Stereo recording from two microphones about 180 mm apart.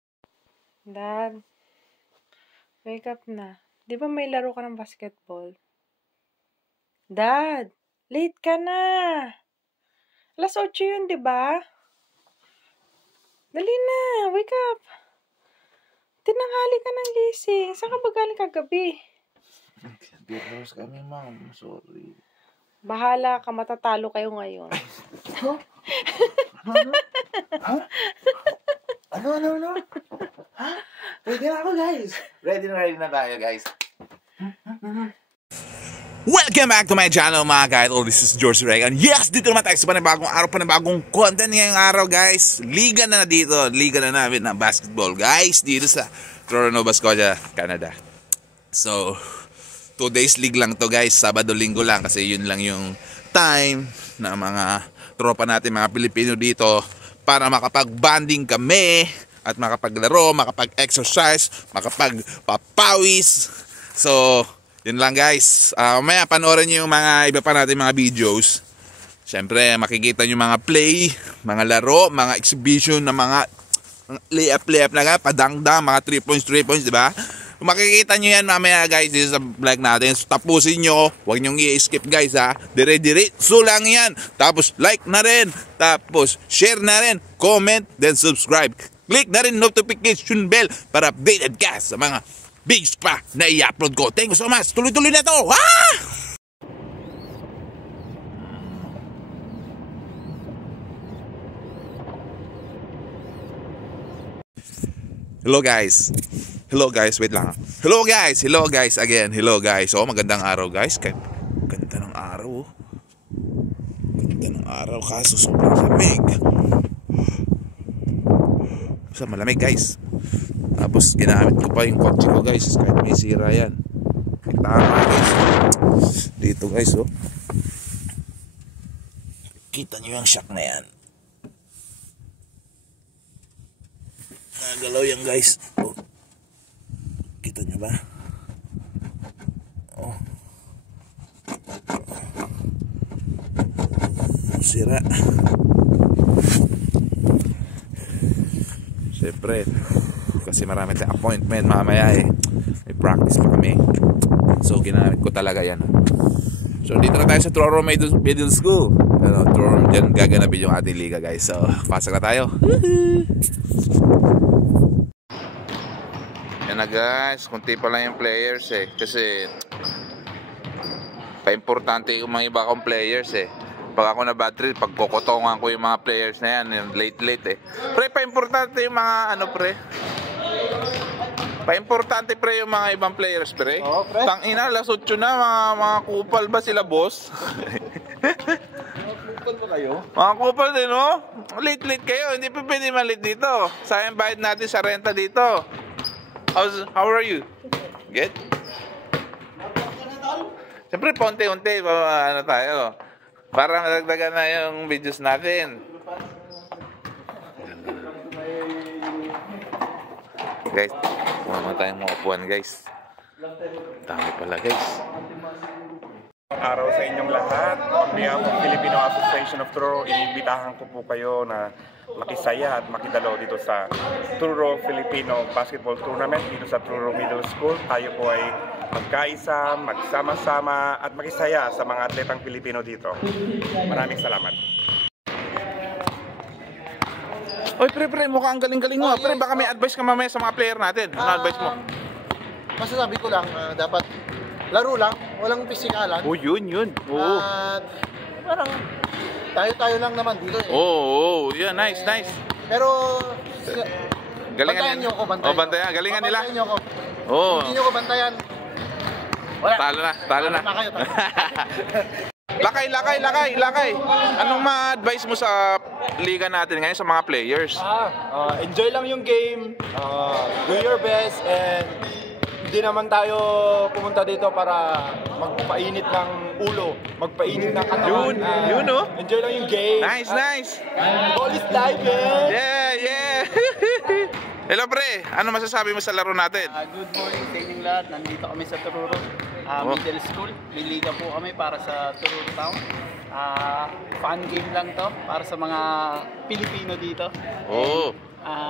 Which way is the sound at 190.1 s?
15° right (ahead or behind).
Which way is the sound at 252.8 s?
15° right (ahead or behind).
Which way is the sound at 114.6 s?
35° right (ahead or behind).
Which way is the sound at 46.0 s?
Centre (ahead or behind).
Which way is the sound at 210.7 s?
15° right (ahead or behind).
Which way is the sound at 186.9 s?
40° right (ahead or behind).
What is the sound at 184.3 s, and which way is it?
Speech, 20° right (ahead or behind).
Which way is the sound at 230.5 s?
15° left (ahead or behind).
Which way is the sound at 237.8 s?
10° right (ahead or behind).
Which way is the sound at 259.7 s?
5° right (ahead or behind).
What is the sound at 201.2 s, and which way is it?
A man's voice, 5° right (ahead or behind).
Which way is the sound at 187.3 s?
20° right (ahead or behind).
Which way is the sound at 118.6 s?
Centre (ahead or behind).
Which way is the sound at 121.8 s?
15° left (ahead or behind).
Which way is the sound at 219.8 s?
Centre (ahead or behind).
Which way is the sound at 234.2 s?
20° left (ahead or behind).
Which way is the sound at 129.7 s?
45° right (ahead or behind).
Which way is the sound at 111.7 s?
10° right (ahead or behind).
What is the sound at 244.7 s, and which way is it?
Speech, 15° right (ahead or behind).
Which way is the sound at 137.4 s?
50° right (ahead or behind).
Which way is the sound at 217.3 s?
10° right (ahead or behind).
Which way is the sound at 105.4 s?
5° right (ahead or behind).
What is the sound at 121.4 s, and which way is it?
Speech, 5° right (ahead or behind).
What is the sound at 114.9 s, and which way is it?
Speech, 40° right (ahead or behind).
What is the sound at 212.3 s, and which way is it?
Speech, 15° right (ahead or behind).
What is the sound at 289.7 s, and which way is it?
A man's voice, centre (ahead or behind).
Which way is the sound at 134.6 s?
60° right (ahead or behind).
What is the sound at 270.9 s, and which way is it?
Speech, 10° right (ahead or behind).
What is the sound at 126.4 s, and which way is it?
Speech, 20° right (ahead or behind).